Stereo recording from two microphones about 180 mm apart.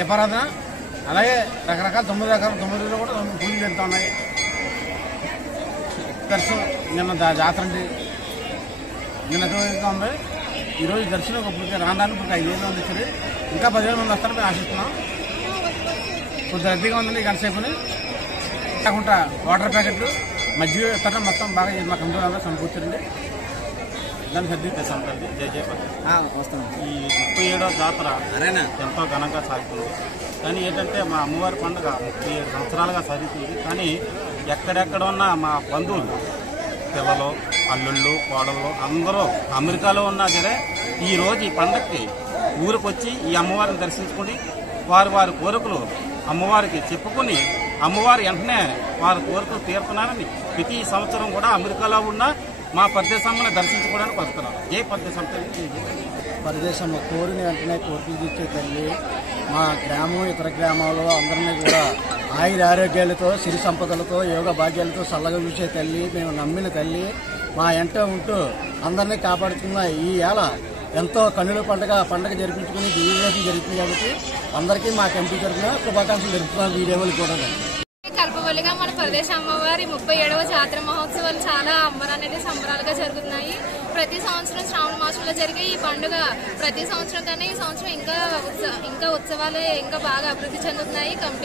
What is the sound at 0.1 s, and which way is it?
A man's voice, 5° left (ahead or behind).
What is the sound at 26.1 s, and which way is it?
A man's voice, 75° left (ahead or behind).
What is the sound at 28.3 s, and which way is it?
A man's voice, 75° left (ahead or behind).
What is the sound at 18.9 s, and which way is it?
A man's voice, 10° left (ahead or behind).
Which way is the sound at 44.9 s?
5° left (ahead or behind).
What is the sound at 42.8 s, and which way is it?
Speech, 5° left (ahead or behind).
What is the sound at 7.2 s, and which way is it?
A man's voice, 5° left (ahead or behind).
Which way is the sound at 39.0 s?
10° left (ahead or behind).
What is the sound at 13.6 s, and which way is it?
A man's voice, 10° left (ahead or behind).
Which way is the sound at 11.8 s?
10° left (ahead or behind).